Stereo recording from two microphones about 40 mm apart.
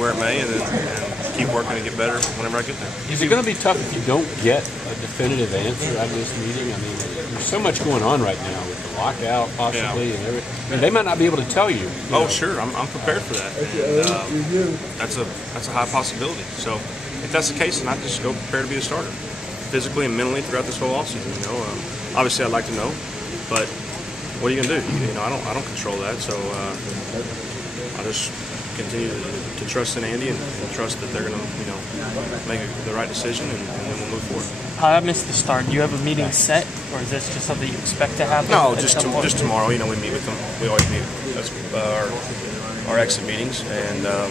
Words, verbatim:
where it may, and then and keep working to get better whenever I get there. Is it going to be tough if you don't get a definitive answer out of this meeting? I mean, there's so much going on right now with the lockout, possibly, yeah. and everything. I mean, they might not be able to tell you. you oh, know. sure, I'm, I'm prepared for that. And, um, that's a that's a high possibility. So, if that's the case, then I just go prepare to be a starter, physically and mentally throughout this whole offseason. You know, um, obviously, I'd like to know, but what are you gonna do? You know, I don't I don't control that. So, uh, I just continue to, to trust in Andy and, and trust that they're going to, you know, make a, the right decision, and, and then we'll move forward. I missed the start. Do you have a meeting set, or is this just something you expect to happen? No, just to, just tomorrow. You know, we meet with them. We always meet. That's uh, our our exit meetings, and. Um,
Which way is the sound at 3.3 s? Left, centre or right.
Left.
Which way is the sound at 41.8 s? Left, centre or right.
Centre.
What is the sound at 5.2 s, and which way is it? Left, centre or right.
Speech, left.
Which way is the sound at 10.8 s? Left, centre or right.
Left.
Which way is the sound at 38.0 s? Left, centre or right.
Left.